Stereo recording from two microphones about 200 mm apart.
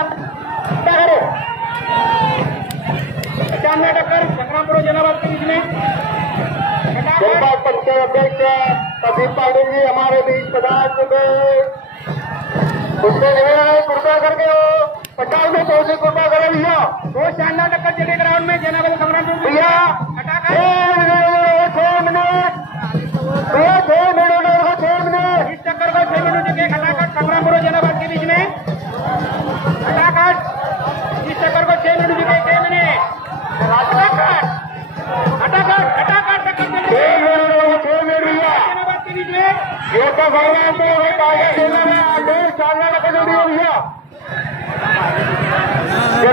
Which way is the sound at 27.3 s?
40° left (ahead or behind).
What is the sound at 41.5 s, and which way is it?
Music, 80° left.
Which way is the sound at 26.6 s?
45° left (ahead or behind).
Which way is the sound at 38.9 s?
80° left.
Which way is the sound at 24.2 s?
40° left (ahead or behind).